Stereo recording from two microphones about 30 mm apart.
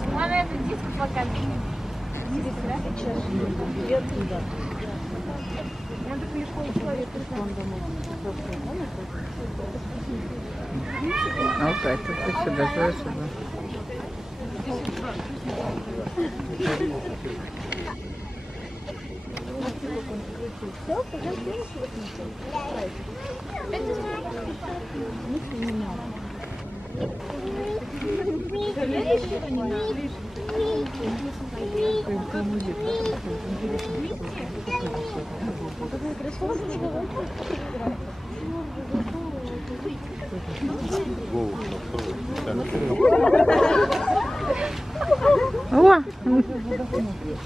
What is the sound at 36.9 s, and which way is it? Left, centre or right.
Speech, centre.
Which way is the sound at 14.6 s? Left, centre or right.
Centre.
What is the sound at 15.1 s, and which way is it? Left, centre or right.
Boat, centre.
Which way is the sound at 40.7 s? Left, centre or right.
Centre.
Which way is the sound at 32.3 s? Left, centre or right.
Centre.